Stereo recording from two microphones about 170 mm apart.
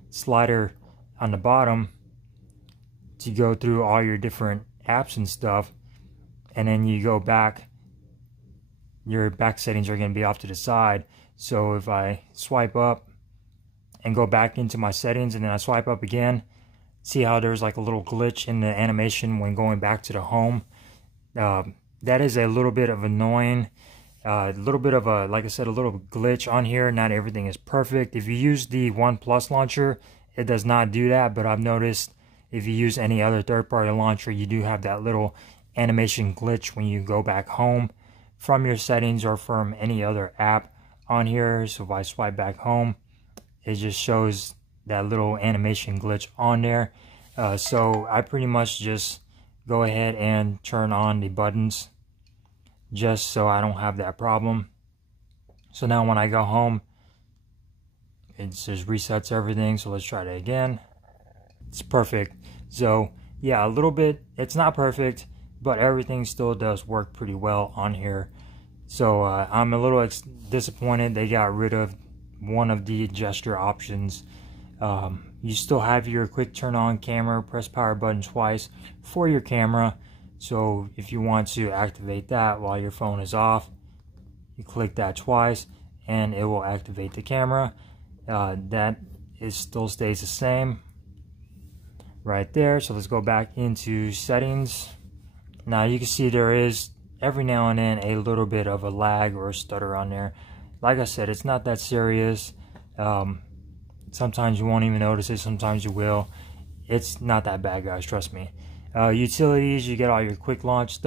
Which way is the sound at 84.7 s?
35° right (ahead or behind).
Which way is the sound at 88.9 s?
35° right (ahead or behind).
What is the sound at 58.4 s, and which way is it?
Speech, 35° right (ahead or behind).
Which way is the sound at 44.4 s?
40° right (ahead or behind).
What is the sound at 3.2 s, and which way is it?
Speech, 45° right (ahead or behind).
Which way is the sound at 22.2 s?
45° right (ahead or behind).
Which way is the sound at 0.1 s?
40° right (ahead or behind).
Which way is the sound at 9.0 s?
40° right (ahead or behind).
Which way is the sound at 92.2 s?
40° right (ahead or behind).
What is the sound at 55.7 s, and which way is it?
Speech, 35° right (ahead or behind).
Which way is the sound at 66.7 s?
35° right (ahead or behind).